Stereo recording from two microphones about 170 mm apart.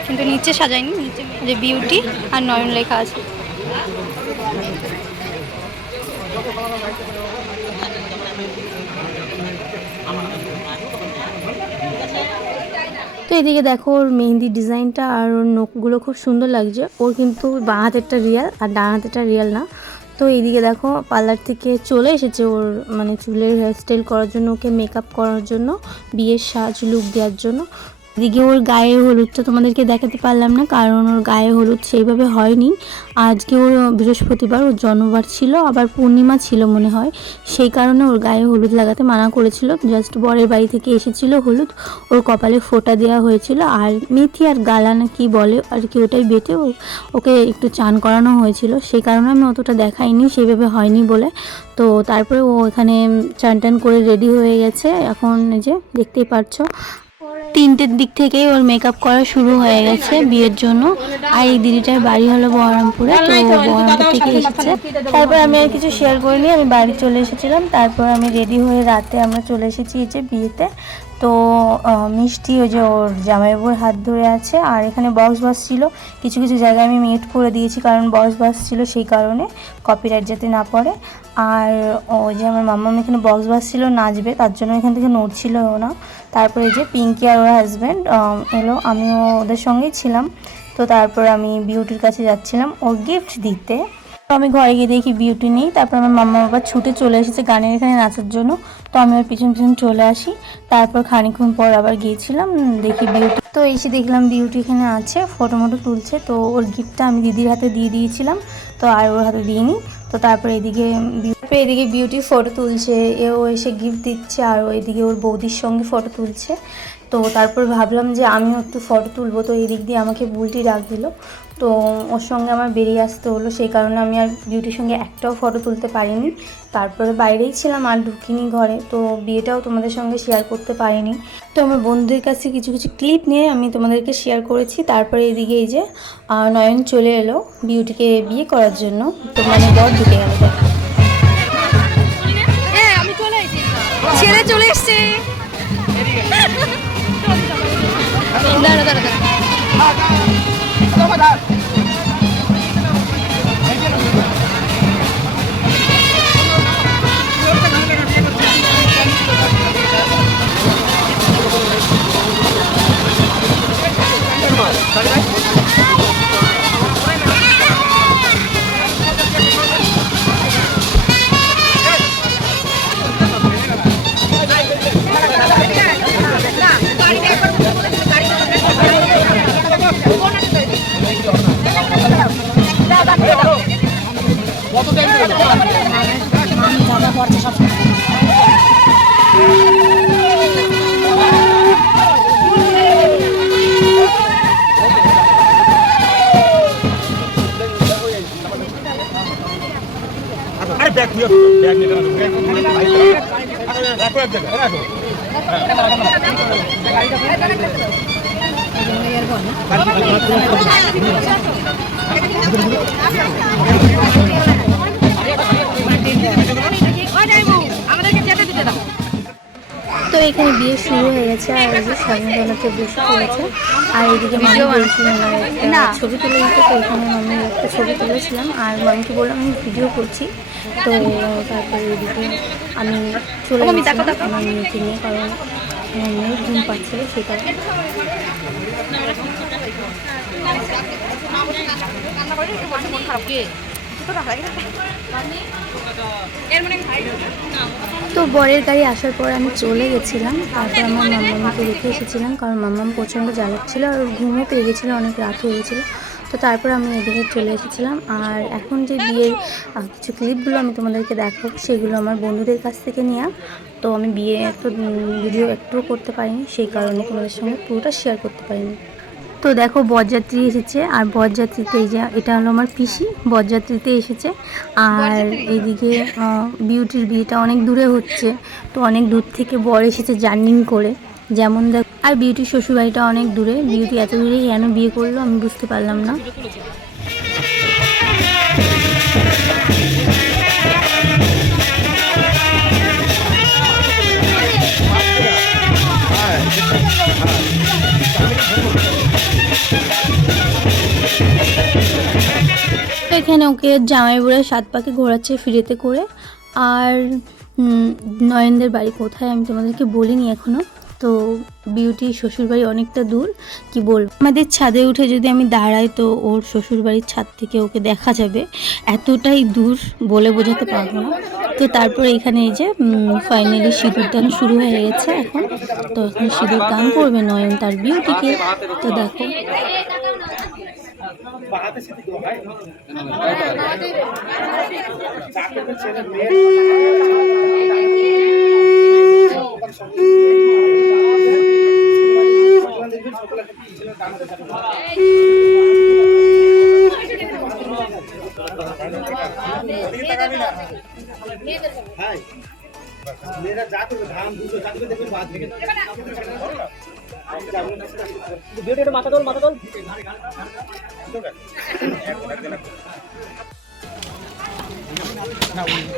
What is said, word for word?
কিন্তু নিচে সাজায়নি, নিচে যে বিউটি আর নয়ন লেখা আছে। তো এদিকে দেখো ওর মেহেন্দি ডিজাইনটা আর ওর নখগুলো খুব সুন্দর লাগছে। ওর কিন্তু বাঁ হাতেরটা রিয়াল আর ডান হাতেরটা রিয়াল না। তো এইদিকে দেখো পার্লার থেকে চলে এসেছে ওর মানে চুলের হেয়ারস্টাইল করার জন্য, ওকে মেকআপ করার জন্য, বিয়ের সাজ লুক দেওয়ার জন্য। এদিকে ওর গায়ে হলুদটা তোমাদেরকে দেখাতে পারলাম না, কারণ ওর গায়ে হলুদ সেইভাবে হয়নি। আজকে ওর বৃহস্পতিবার, ওর জন্মবার ছিল, আবার পূর্ণিমা ছিল মনে হয়, সেই কারণে ওর গায়ে হলুদ লাগাতে মানা করেছিল। জাস্ট বরের বাড়ি থেকে এসেছিল হলুদ, ওর কপালে ফোঁটা দেওয়া হয়েছিল আর মেথি আর গালা না কি বলে আর কি, ওটাই বেটে ওকে একটু চান করানো হয়েছিল। সেই কারণে আমি অতটা দেখাইনি, সেইভাবে হয়নি বলে। তো তারপরে ও এখানে চান টান করে রেডি হয়ে গেছে। এখন এই যে দেখতেই পাচ্ছ তিনটের দিক থেকেই ওর মেকআপ করা শুরু হয়ে গেছে বিয়ের জন্য। আর এই দিদিটার বাড়ি হলো বহরমপুরে, তো বহরমপুর থেকে এসেছে। তারপর আমি আর কিছু শেয়ার করিনি, আমি বাড়ি চলে এসেছিলাম। তারপর আমি রেডি হয়ে রাতে আমরা চলে এসেছি এই যে বিয়েতে। তো মিষ্টি ওই যে ওর জামাইবাবুর হাত ধরে আছে আর এখানে বক্স বাজছিল। কিছু কিছু জায়গায় আমি মিউট করে দিয়েছি কারণ বক্স বাজছিল, সেই কারণে কপিরাইট যাতে না পড়ে। আর ওই যে আমার মাম্মা এখানে বক্স বাজছিল নাচবে, তার জন্য এখান থেকে নড়ছিল না। তারপরে যে পিঙ্কি আর ওর হাজব্যান্ড এলো, আমিও ওদের সঙ্গেই ছিলাম। তো তারপর আমি বিউটির কাছে যাচ্ছিলাম ওর গিফট দিতে। তো আমি ঘরে গিয়ে দেখি বিউটি নেই। তারপর আমার মাম্মা বাবা ছুটে চলে এসেছে গানের এখানে নাচার জন্য। তো আমি ওর পিছন পিছন চলে আসি। তারপর খানিকক্ষণ পর আবার গিয়েছিলাম দেখি বিউটি। তো এসে দেখলাম বিউটি এখানে আছে, ফটো মটো তুলছে। তো ওর গিফটটা আমি দিদির হাতে দিয়ে দিয়েছিলাম, তো আর ওর হাতে দিইনি। তো তারপরে এদিকে এদিকে বিউটি ফটো তুলছে, এও এসে গিফট দিচ্ছে, আর ওইদিকে ওর বৌদির সঙ্গে ফটো তুলছে। তো তারপর ভাবলাম যে আমিও একটু ফটো তুলবো। তো এই দিক দিয়ে আমাকে বুলটি ডাক দিল, তো ওর সঙ্গে আমার বেরিয়ে আসতে হলো। সেই কারণে আমি আর বিউটির সঙ্গে একটাও ফটো তুলতে পারিনি। তারপরে বাইরেই ছিলাম, আর ঢুকিনি ঘরে। তো বিয়েটাও তোমাদের সঙ্গে শেয়ার করতে পারিনি। তো আমার বন্ধুদের কাছে কিছু কিছু ক্লিপ নিয়ে আমি তোমাদেরকে শেয়ার করেছি। তারপরে এদিকে এই যে নয়ন চলে এলো বিউটিকে বিয়ে করার জন্য। তো মানে বর ঢুকে গেল, আমি চলে এসেছি, ছেলে চলে এসছে। দাঁড়া দাঁড়া দাঁড়া আরে ব্যাগ দিয়ে ব্যাগ নিয়ে আরে রাখো এক জায়গায় রাখো তো এখানে বিয়ে শুরু হয়ে গেছে আর এই যে স্বাধীনতাকে বসে পড়েছে আর এদিকে মামি বলছিলাম না ছবি তুলে দিতে তো এখানে মামি একটা ছবি তুলেছিলাম আর মামিকে বললাম আমি ভিডিও করছি তো তারপরে এদিকে আমি চলে গেছিলাম আমার মেয়েকে নিয়ে কারণ আমার মেয়ের ঘুম পাচ্ছিল সেটা তো বরের গাড়ি আসার পর আমি চলে গেছিলাম তারপর আমার মাম্মামকে রেখে এসেছিলাম কারণ মাম্মাম প্রচণ্ড জ্বালাচ্ছিল আর ঘুমও পেয়ে গেছিলো অনেক রাত হয়ে গেছিলো তো তারপর আমি এদিকে চলে এসেছিলাম আর এখন যে বিয়ের কিছু ক্লিপগুলো আমি তোমাদেরকে দেখাবো সেগুলো আমার বন্ধুদের কাছ থেকে নেওয়া তো আমি বিয়ে তো ভিডিও একটুও করতে পারিনি সেই কারণে তোমাদের সঙ্গে পুরোটা শেয়ার করতে পারিনি তো দেখো বরযাত্রী এসেছে আর বরযাত্রীতে এই যে এটা হলো আমার পিসি বরযাত্রীতে এসেছে আর এইদিকে বিউটির বিয়েটা অনেক দূরে হচ্ছে তো অনেক দূর থেকে বর এসেছে জার্নিং করে যেমন দেখ আর বিউটির শ্বশুরবাড়িটা অনেক দূরে বিউটি এত দূরে কেন বিয়ে করলো আমি বুঝতে পারলাম না এখানে ওকে জামাই বুড়া সাত পাকে ঘোরাচ্ছে ফিরেতে করে আর নয়নদের বাড়ি কোথায় আমি তোমাদেরকে বলিনি এখনো তো বিউটির শ্বশুরবাড়ি অনেকটা দূর কি বলবো আমাদের ছাদে উঠে যদি আমি দাঁড়াই তো ওর শ্বশুরবাড়ির ছাদ থেকে ওকে দেখা যাবে এতটাই দূর বলে বোঝাতে পারবো না তো তারপরে এখানে এই যে ফাইনালি সিঁদুর দান শুরু হয়ে গেছে এখন তো এখন সিঁদুর দান করবে নয়ন তার বিউটিকে তো দেখো मेरा जाते धाम दूसरे जाते देखो बात लेकिन बेटे माथा दोल माथा दोल ना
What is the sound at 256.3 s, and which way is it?
A child's voice, 20° right (ahead or behind).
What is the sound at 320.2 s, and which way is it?
A woman's voice, 35° right (ahead or behind).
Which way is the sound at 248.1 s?
25° right (ahead or behind).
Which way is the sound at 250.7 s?
75° left (ahead or behind).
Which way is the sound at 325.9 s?
25° right (ahead or behind).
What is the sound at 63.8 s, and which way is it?
Speech, 80° left.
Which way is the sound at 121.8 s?
10° right (ahead or behind).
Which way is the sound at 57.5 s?
30° right (ahead or behind).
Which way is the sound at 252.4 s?
20° right (ahead or behind).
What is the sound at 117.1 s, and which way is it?
A woman's voice, 15° right (ahead or behind).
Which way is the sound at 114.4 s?
20° right (ahead or behind).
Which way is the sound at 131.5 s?
35° right (ahead or behind).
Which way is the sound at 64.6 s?
30° right (ahead or behind).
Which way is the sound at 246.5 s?
85° left.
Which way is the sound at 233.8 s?
5° right (ahead or behind).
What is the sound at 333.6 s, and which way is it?
Speech, 60° left (ahead or behind).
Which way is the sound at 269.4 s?
20° right (ahead or behind).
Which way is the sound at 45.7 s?
40° right (ahead or behind).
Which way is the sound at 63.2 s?
90° left.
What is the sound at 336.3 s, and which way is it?
Shofar, 60° left (ahead or behind).